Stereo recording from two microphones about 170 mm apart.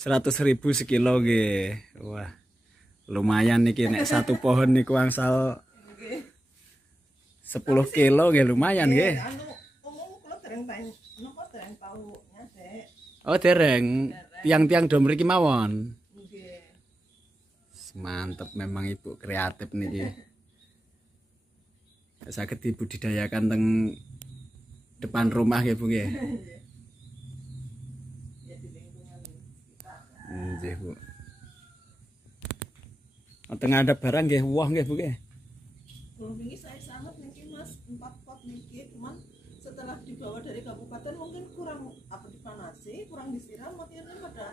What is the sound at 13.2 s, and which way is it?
Speech, 5° right (ahead or behind).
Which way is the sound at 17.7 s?
Centre (ahead or behind).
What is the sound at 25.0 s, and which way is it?
Speech, centre (ahead or behind).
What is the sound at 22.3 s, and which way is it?
Speech, centre (ahead or behind).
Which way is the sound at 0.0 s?
5° left (ahead or behind).